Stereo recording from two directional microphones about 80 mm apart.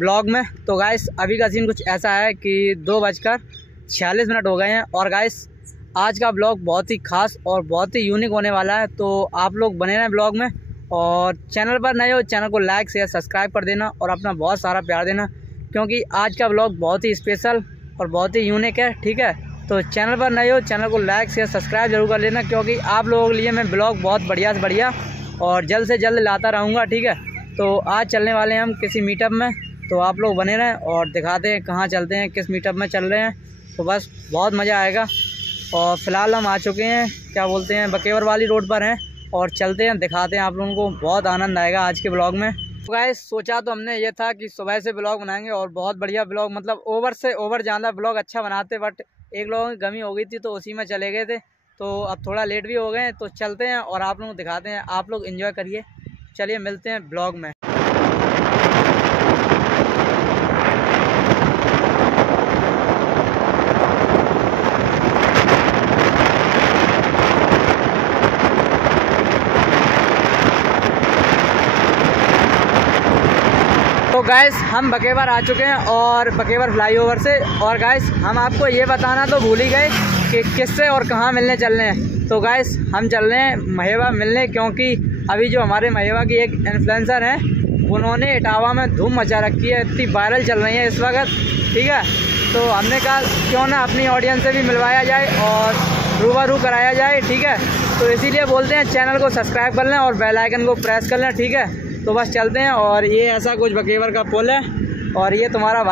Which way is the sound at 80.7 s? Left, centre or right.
Left.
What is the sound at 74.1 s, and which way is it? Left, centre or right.
Vehicle, left.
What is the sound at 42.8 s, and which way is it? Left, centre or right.
Speech, left.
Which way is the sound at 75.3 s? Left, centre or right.
Left.